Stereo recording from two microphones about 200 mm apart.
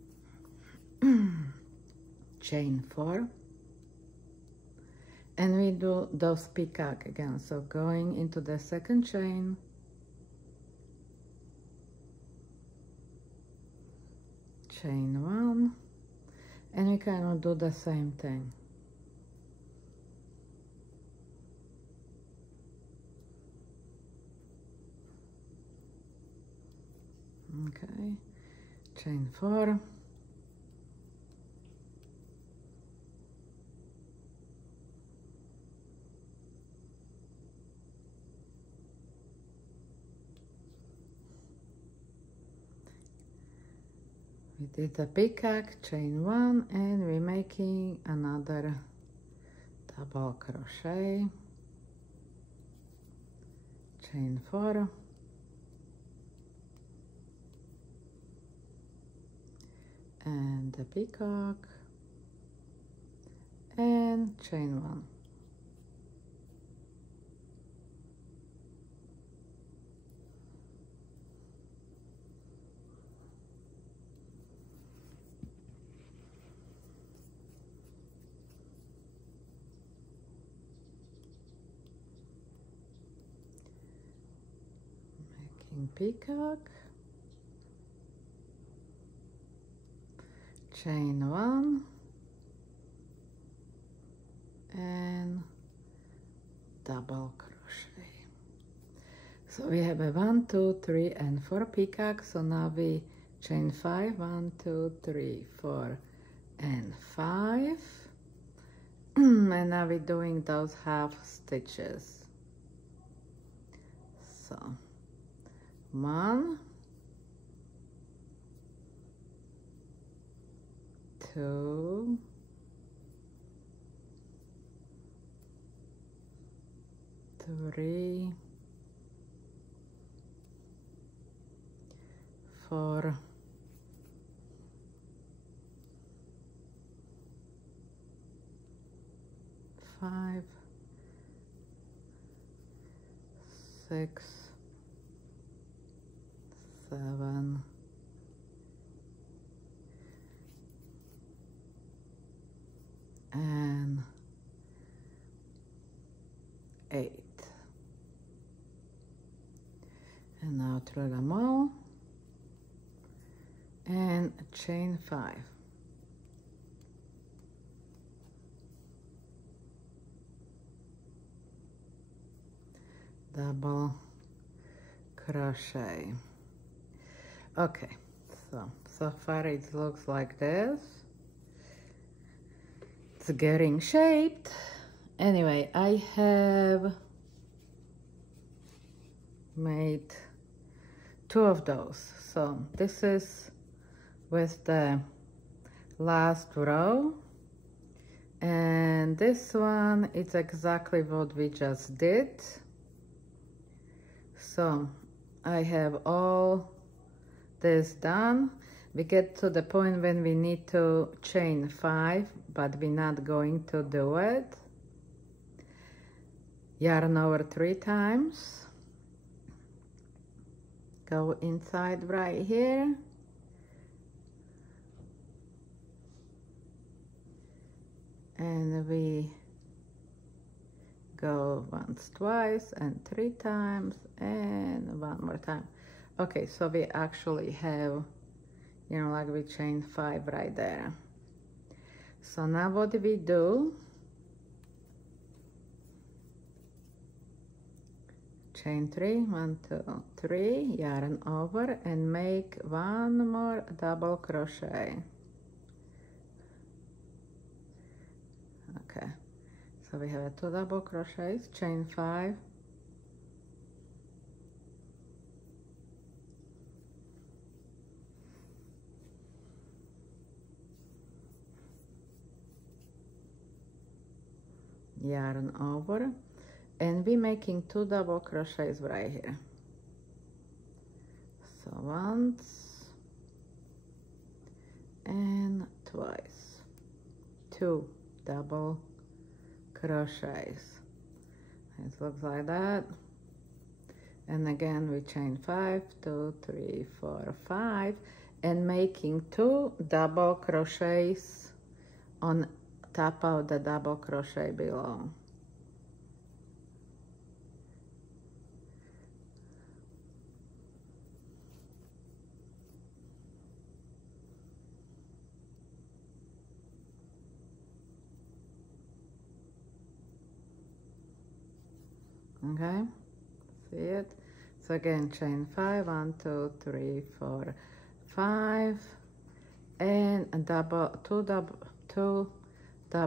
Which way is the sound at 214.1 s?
10° right (ahead or behind).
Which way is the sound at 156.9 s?
15° right (ahead or behind).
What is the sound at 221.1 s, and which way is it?
Speech, 10° right (ahead or behind).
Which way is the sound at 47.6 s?
15° right (ahead or behind).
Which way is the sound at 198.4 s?
10° right (ahead or behind).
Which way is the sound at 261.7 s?
15° right (ahead or behind).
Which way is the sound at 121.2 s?
20° right (ahead or behind).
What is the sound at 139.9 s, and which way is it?
Speech, 15° right (ahead or behind).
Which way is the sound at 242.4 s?
10° right (ahead or behind).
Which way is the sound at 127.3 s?
15° right (ahead or behind).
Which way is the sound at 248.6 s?
15° right (ahead or behind).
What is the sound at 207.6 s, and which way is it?
A woman's voice, 10° right (ahead or behind).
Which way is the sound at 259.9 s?
15° right (ahead or behind).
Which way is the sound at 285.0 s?
15° right (ahead or behind).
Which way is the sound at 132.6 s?
20° right (ahead or behind).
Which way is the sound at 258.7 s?
15° right (ahead or behind).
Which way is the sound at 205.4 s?
15° right (ahead or behind).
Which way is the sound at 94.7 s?
15° right (ahead or behind).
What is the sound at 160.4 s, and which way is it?
Speech, 15° right (ahead or behind).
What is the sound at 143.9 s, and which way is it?
Speech, 15° right (ahead or behind).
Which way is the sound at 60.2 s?
15° right (ahead or behind).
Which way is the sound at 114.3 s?
20° right (ahead or behind).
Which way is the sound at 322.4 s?
15° right (ahead or behind).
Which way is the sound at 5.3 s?
15° right (ahead or behind).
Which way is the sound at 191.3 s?
10° right (ahead or behind).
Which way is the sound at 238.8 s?
15° right (ahead or behind).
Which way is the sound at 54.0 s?
15° right (ahead or behind).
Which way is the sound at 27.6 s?
15° right (ahead or behind).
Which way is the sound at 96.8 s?
20° right (ahead or behind).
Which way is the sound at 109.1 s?
15° right (ahead or behind).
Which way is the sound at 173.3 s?
15° right (ahead or behind).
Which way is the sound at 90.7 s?
15° right (ahead or behind).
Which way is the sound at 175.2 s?
15° right (ahead or behind).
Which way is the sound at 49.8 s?
15° right (ahead or behind).